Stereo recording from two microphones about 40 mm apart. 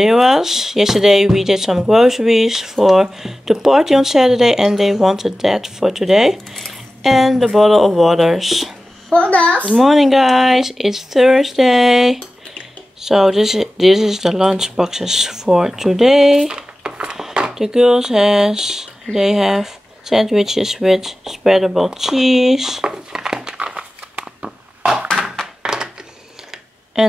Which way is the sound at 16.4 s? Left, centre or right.
Right.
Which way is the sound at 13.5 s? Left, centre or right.
Centre.